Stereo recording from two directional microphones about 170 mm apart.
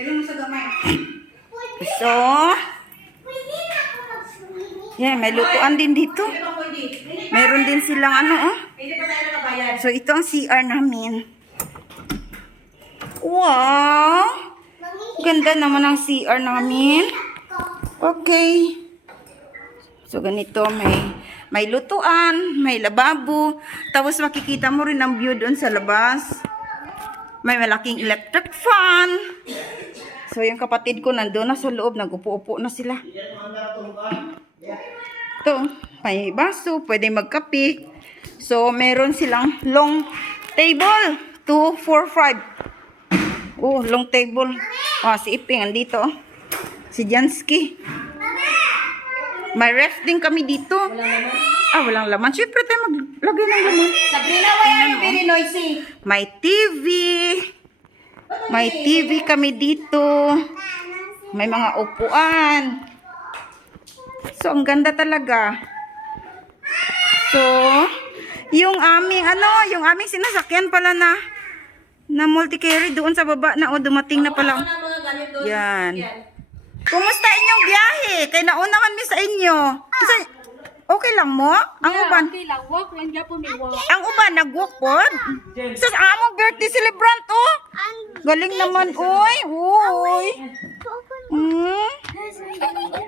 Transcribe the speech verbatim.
So, yeah, may lutuan din dito. Meron din silang ano, oh. So, ito ang C R namin. Wow! Ganda naman ang C R namin. Okay. So, ganito, may may lutuan, may lababo. Tapos, makikita mo rin ang view doon sa labas. May malaking electric fan. So, yung kapatid ko nandun na sa loob. Nag-upo-upo na sila. Ito, may baso. Pwede magkape. So, meron silang long table. two, four, five. Oh, long table. Oh, si Iping andito. Si Jansky. May ref din kami dito. Ah, walang laman. Siyempre tayo maglagay ng laman. Sabrina, why are you very noisy? May T V. May T V kami dito. May mga upuan. So, ang ganda talaga. So, yung aming, ano, yung aming sinasakyan pala na, na multi-carry doon sa baba na, o, dumating na pala. Yan. Kumusta inyong biyahe? Kaya nauna man mi sa inyo. Kasi, okay lang mo? Ang yeah, uban. Okay lang. Walk lang dyan po may walk. Ang uban, nag-walk po? Sa among birthday celebrant, oh. Galing naman, oy. Uy. Hmm.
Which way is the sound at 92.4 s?
55° left (ahead or behind).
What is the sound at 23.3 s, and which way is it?
Speech, 5° right (ahead or behind).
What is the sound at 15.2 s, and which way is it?
A woman's voice, centre (ahead or behind).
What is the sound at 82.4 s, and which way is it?
A woman's voice, 50° left (ahead or behind).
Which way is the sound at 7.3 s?
25° left (ahead or behind).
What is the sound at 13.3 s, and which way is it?
A woman's voice, 25° left (ahead or behind).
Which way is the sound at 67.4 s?
25° left (ahead or behind).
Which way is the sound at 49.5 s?
Centre (ahead or behind).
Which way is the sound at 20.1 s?
10° right (ahead or behind).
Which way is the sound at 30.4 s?
15° left (ahead or behind).